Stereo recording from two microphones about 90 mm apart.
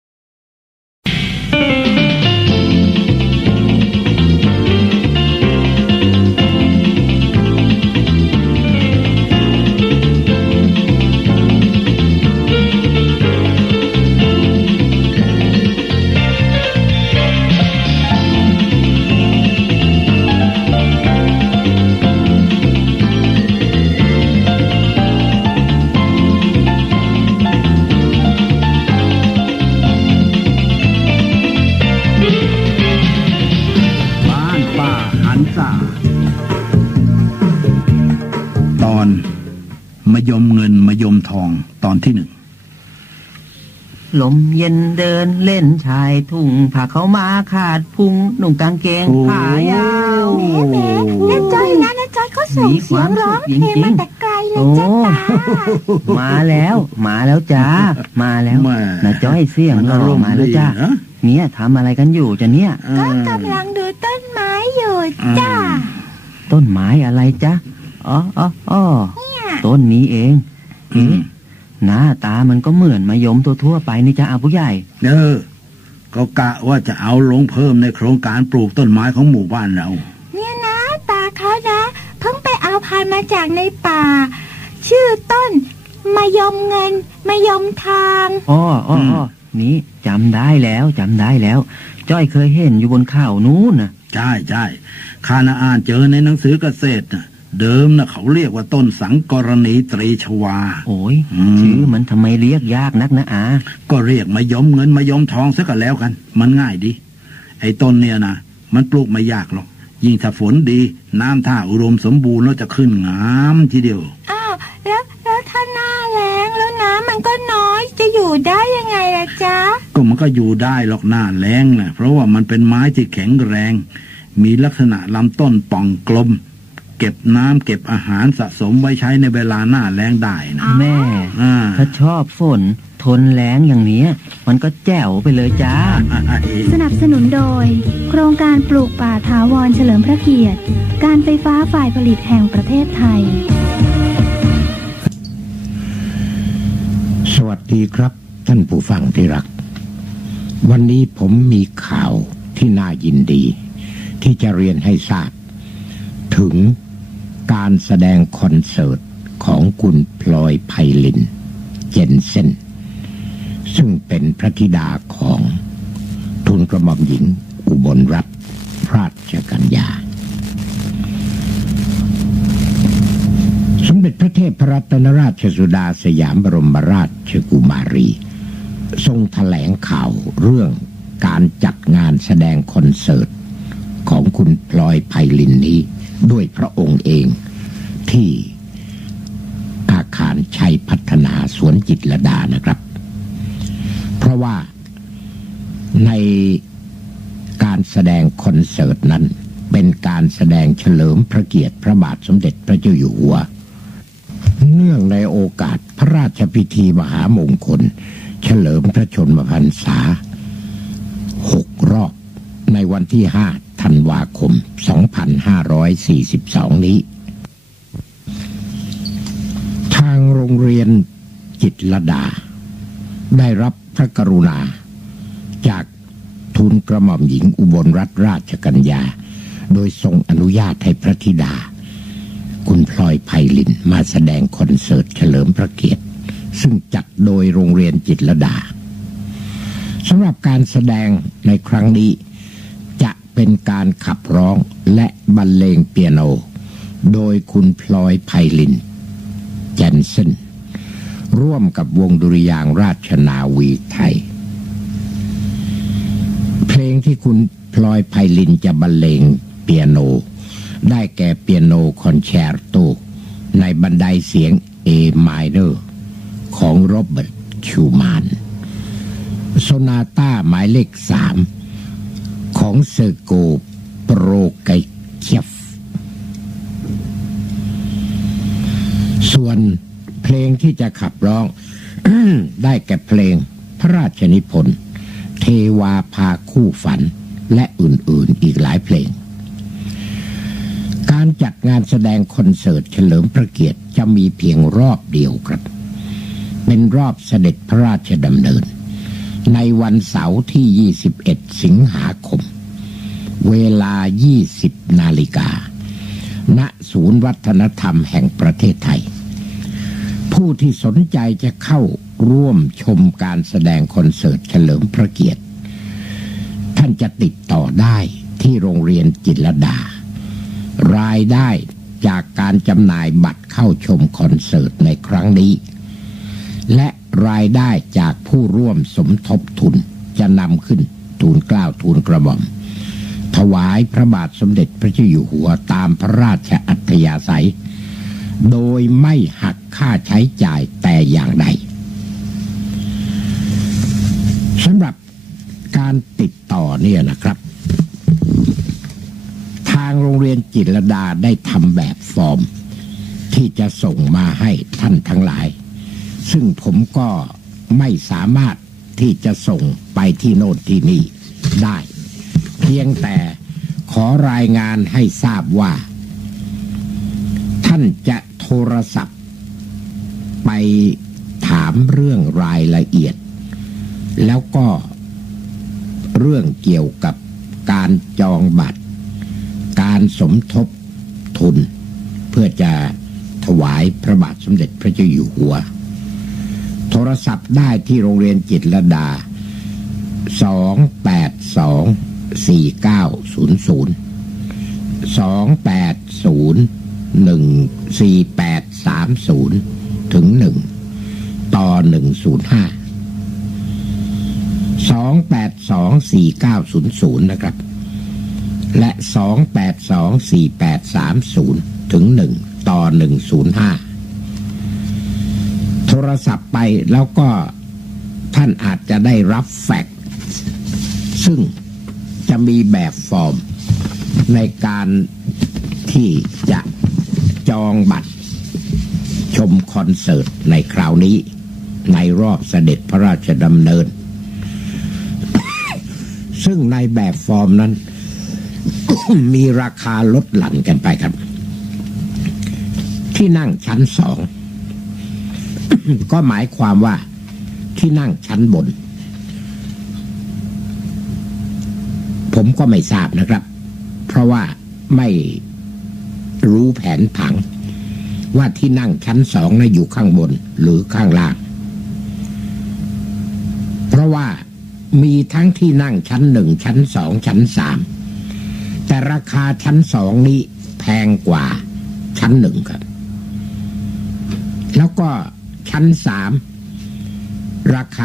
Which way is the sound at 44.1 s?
35° right (ahead or behind).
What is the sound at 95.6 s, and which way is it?
Speech, 25° right (ahead or behind).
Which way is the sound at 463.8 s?
5° right (ahead or behind).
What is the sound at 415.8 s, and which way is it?
Speech, 5° right (ahead or behind).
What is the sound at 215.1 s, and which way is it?
Speech, 5° right (ahead or behind).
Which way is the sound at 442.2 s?
10° right (ahead or behind).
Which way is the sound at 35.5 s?
30° right (ahead or behind).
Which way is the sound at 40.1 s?
30° right (ahead or behind).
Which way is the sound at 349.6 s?
5° right (ahead or behind).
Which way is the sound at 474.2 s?
10° right (ahead or behind).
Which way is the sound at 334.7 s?
5° right (ahead or behind).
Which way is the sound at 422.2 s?
5° right (ahead or behind).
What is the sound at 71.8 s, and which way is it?
Speech, 30° right (ahead or behind).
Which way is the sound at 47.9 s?
25° right (ahead or behind).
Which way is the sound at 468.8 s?
5° right (ahead or behind).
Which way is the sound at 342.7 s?
10° right (ahead or behind).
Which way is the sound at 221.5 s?
10° right (ahead or behind).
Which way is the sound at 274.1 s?
15° right (ahead or behind).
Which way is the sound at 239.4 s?
5° right (ahead or behind).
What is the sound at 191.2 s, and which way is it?
Speech, 5° right (ahead or behind).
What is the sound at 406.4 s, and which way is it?
Speech, 5° right (ahead or behind).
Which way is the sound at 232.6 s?
15° right (ahead or behind).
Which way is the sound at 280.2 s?
10° right (ahead or behind).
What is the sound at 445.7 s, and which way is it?
Speech, 10° right (ahead or behind).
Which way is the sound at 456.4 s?
5° right (ahead or behind).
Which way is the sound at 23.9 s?
Centre (ahead or behind).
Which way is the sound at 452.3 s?
5° right (ahead or behind).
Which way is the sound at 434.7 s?
10° right (ahead or behind).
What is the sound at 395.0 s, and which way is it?
Speech, 10° right (ahead or behind).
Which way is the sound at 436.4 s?
5° right (ahead or behind).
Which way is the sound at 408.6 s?
5° right (ahead or behind).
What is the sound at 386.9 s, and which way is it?
Speech, 10° right (ahead or behind).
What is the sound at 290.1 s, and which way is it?
Speech, 15° right (ahead or behind).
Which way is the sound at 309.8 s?
10° right (ahead or behind).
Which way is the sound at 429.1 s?
5° right (ahead or behind).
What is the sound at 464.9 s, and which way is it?
Speech, 5° right (ahead or behind).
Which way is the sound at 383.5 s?
10° right (ahead or behind).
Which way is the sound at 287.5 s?
10° right (ahead or behind).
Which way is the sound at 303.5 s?
10° right (ahead or behind).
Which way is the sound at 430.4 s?
5° right (ahead or behind).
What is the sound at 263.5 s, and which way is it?
Speech, 10° right (ahead or behind).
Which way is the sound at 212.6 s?
5° right (ahead or behind).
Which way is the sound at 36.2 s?
20° right (ahead or behind).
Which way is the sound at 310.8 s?
10° right (ahead or behind).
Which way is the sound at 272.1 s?
10° right (ahead or behind).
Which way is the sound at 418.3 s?
Centre (ahead or behind).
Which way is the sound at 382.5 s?
5° right (ahead or behind).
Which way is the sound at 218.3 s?
10° right (ahead or behind).